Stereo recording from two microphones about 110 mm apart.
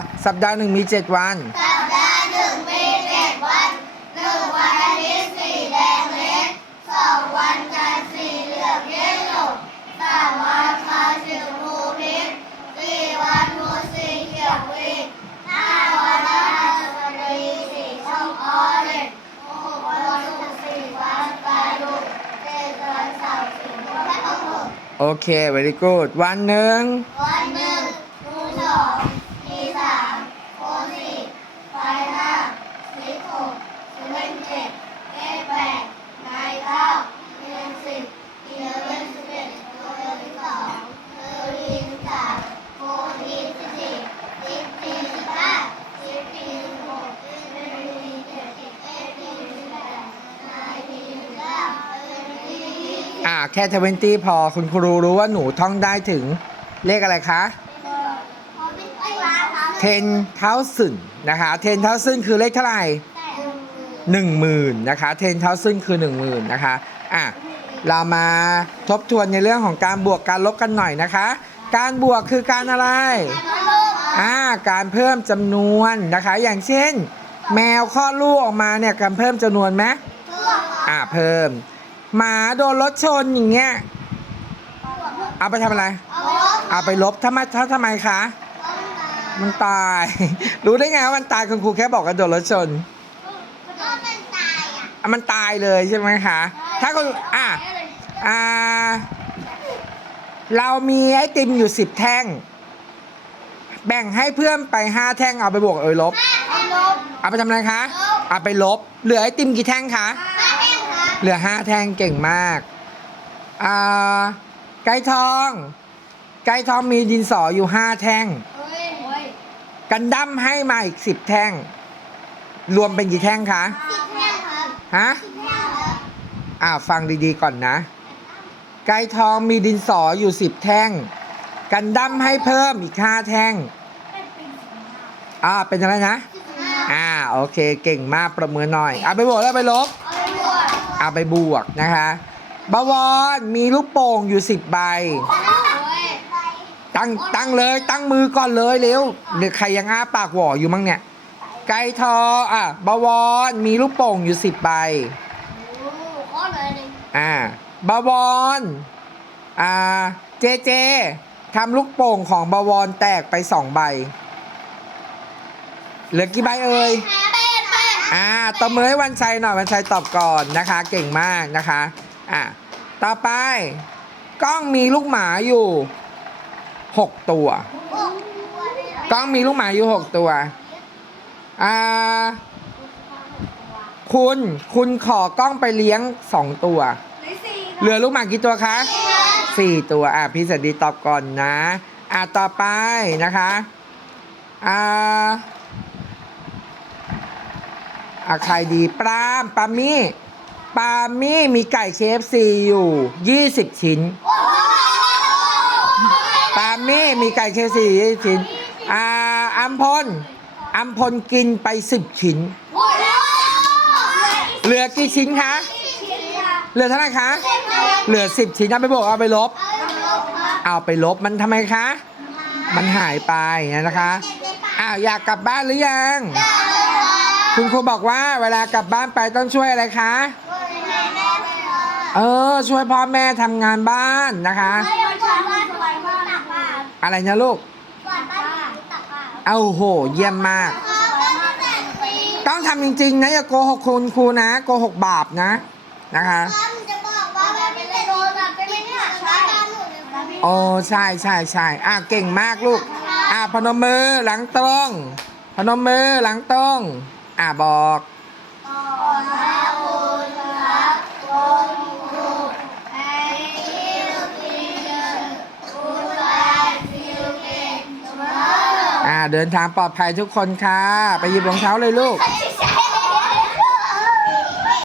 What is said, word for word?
สัปดาห์หนึ่งมีเจ็ดวันสัปดาห์หนึ่งมีเจ็ดวันหนึ่งวันอาทิตย์สีแดงเล็กสองวันจันทร์สีเหลืองเย็นหยกสามวันอังคารสีชมพูพิษสี่วันพุธสีเขียววีห้าวันพฤหัสบดีสีส้มออเรนจ์หกวันศุกร์สีฟ้าสกายบลูเจ็ดวันเสาร์สีม่วงและชมพูโอเค very good วันหนึ่งวันหนึ่งดูสองทีสามโคสี่ไฟห้าสีหกสีเล่นเจ็ดเอแปดนายเก้าเรียนสิบอีเลเว่นสิบเอ็ดโคเรียนสิบสองเทอร์ลีนสิบสามโคทีนสิบสี่สิบสี่สิบห้าสิบสี่สิบหกสิบเอ็ดสิบเจ็ดสิบแปดสิบเก้ายี่สิบอ่าแค่ยี่สิบพอคุณครูรู้ว่าหนูท่องได้ถึงเลขอะไรคะten thousand นะคะ ten thousand คือเลขเท่าไหร่หนึ่งหมื่นนะคะ ten thousand คือหนึ่งหมื่นนะคะอ่ะเรามาทบทวนในเรื่องของการบวกการลบกันหน่อยนะคะการบวกคือการอะไรอ่าการเพิ่มจำนวนนะคะอย่างเช่นแมวคลอดลูกออกมาเนี่ยการเพิ่มจำนวนไหมอ่าเพิ่มหมาโดนรถชนอย่างเงี้ยเอาไปทำอะไรเอาไปลบทำไมทำไมคะมันตายรู้ได้ไงว่ามันตายคุณครูแค่บอกกันโดนรถชนก็มันตายอ่ะมันตายเลยใช่ไหมคะถ้าคุณอ่ะอ่าเรามีไอติมอยู่สิบแท่งแบ่งให้เพื่อนไปห้าแท่งเอาไปบวกเอ้ยลบเอาไปทำอะไรคะเอาไปลบเหลือไอติมกี่แท่งคะเหลือห้าแท่งเก่งมากอ่าไก่ทองไก่ทองมีดินสออยู่ห้าแท่งกันดั้มให้มาอีกสิบแท่งรวมเป็นกี่แท่งคะสิบแท่งครับฮะสิบแท่งครับอ่าฟังดีๆก่อนนะไก่ทองมีดินสออยู่สิบแท่งกันดั้มให้เพิ่มอีกห้าแท่งอ่าเป็นอะไรนะอ่าโอเคเก่งมากประเมินหน่อยเอาไปบวกแล้วไปลบเอาไปบวกนะคะบวรมีลูกโป่งอยู่สิบใบตั้งตั้งเลยตั้งมือก่อนเลยเร็วเด็กใครยังอ้าปากหว่ออยู่มั้งเนี่ยไก่ทออ่ะบวรมีลูกโป่งอยู่สิบใบอ่าบวรอ่าเจเจทำลูกโป่งของบวรแตกไปสองใบเหลือกี่ใบเอ่ยอ่าตบมือให้วันชัยหน่อยวันชัยตอบก่อนนะคะเก่งมากนะคะอ่ะต่อไปกล้องมีลูกหมาอยู่หกตัวกล้องมีลูกหมาอยู่หกตัวอ่าคุณคุณขอกล้องไปเลี้ยงสองตัวเหลือลูกหมากี่ตัวคะสี่ตัวอ่ะพี่สวัสดีตอบก่อนนะอ่ะต่อไปนะคะอ่าอ่ะใครดีปรามปามี่ปามี่มีไก่ เค เอฟ ซี อยู่ยี่สิบชิ้นปามี่มีไก่ เค เอฟ ซี ยี่สิบชิ้นอ่าอัมพลอัมพลกินไปสิบชิ้นเหลือกี่ชิ้นคะเหลือเท่าไหร่คะเหลือสิบชิ้นเอาไปบวกเอาไปลบเอาไปลบมันทำไมคะมันหายไปนะคะอ้าวอยากกลับบ้านหรือยังคุณครูบอกว่าเวลากลับบ้านไปต้องช่วยอะไรคะเออช่วยพ่อแม่ทำงานบ้านนะคะอะไรนะลูกเอาโหเยี่ยมมากต้องทำจริงๆนะอย่าโกหกคุณครูนะโกหกบาปนะนะคะโอ้ใช่ใช่ใช่อ่ะเก่งมากลูกอ่ะพนมมือหลังตรงพนมมือหลังตรงอ่ะบอกอ่าเดินทางปลอดภัยทุกคนค่ะไปหยิบรองเท้าเลยลูก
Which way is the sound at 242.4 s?
25° left (ahead or behind).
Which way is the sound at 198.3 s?
20° left (ahead or behind).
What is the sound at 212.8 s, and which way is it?
A child's voice, 10° left (ahead or behind).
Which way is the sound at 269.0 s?
15° left (ahead or behind).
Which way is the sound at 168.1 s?
20° left (ahead or behind).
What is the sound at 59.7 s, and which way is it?
A woman's voice, 25° left (ahead or behind).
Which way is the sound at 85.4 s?
20° left (ahead or behind).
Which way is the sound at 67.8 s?
25° left (ahead or behind).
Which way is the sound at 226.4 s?
Centre (ahead or behind).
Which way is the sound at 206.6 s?
25° left (ahead or behind).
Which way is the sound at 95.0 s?
20° left (ahead or behind).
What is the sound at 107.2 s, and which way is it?
Speech, 10° left (ahead or behind).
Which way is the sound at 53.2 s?
15° left (ahead or behind).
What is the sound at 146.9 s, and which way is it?
A woman's voice, 15° left (ahead or behind).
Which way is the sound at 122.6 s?
25° left (ahead or behind).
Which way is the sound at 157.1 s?
15° left (ahead or behind).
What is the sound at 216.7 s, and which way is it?
A woman's voice, 25° left (ahead or behind).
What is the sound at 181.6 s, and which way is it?
Speech, 10° left (ahead or behind).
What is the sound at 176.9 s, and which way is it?
Speech, 15° left (ahead or behind).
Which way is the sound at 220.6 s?
15° left (ahead or behind).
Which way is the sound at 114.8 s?
20° left (ahead or behind).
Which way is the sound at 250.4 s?
20° left (ahead or behind).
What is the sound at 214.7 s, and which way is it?
A child's voice, 15° left (ahead or behind).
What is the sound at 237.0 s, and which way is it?
Speech, 20° left (ahead or behind).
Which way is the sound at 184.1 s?
20° left (ahead or behind).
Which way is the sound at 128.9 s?
25° left (ahead or behind).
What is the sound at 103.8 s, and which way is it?
A child's voice, 20° left (ahead or behind).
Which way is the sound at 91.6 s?
25° left (ahead or behind).